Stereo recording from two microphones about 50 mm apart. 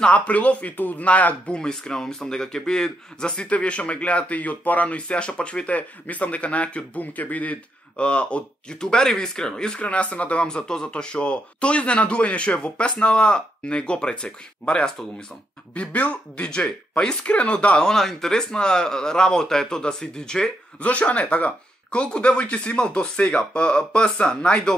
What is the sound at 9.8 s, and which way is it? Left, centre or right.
Speech, left.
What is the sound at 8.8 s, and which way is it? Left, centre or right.
Speech, centre.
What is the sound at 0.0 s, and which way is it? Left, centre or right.
Speech, left.